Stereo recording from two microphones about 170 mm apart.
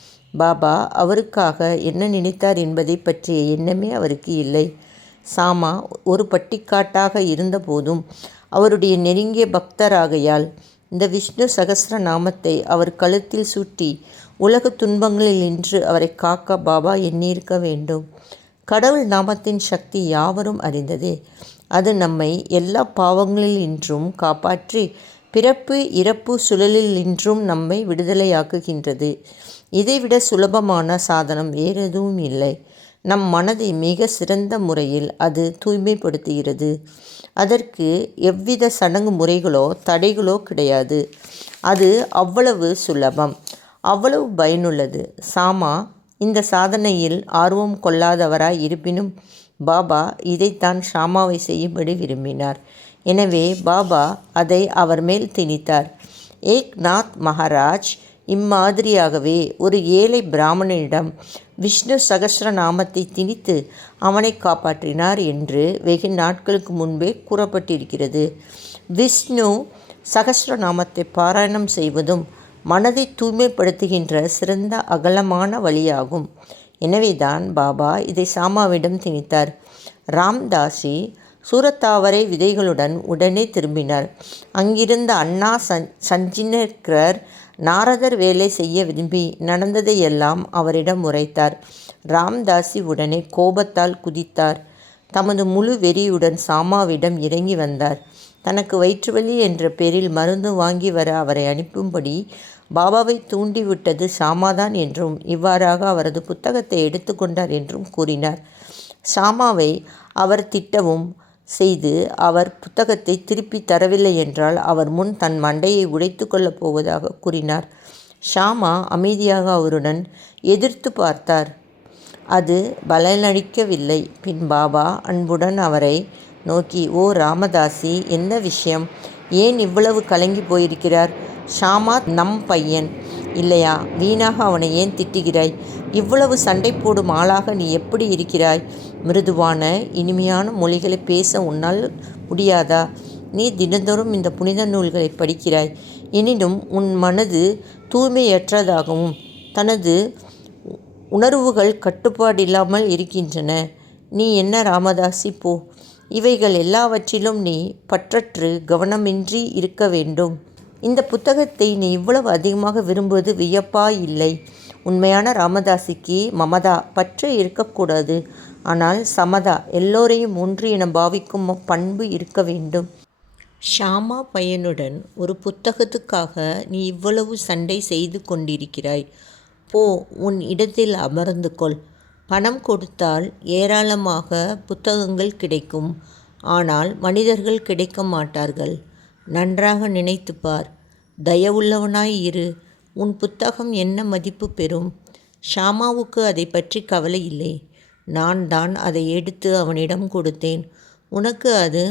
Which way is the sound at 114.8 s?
5° right (ahead or behind).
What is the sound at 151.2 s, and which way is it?
A woman's voice, 20° left (ahead or behind).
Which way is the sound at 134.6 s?
15° left (ahead or behind).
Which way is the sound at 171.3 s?
5° right (ahead or behind).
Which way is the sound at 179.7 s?
35° left (ahead or behind).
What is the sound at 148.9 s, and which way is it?
Speech, 5° left (ahead or behind).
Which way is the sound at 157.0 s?
15° left (ahead or behind).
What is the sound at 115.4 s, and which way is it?
A woman's voice, 15° left (ahead or behind).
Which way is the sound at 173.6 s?
40° left (ahead or behind).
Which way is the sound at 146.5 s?
5° left (ahead or behind).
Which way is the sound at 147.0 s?
20° left (ahead or behind).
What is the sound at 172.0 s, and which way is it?
A woman's voice, 10° left (ahead or behind).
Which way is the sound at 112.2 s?
15° left (ahead or behind).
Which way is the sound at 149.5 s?
15° left (ahead or behind).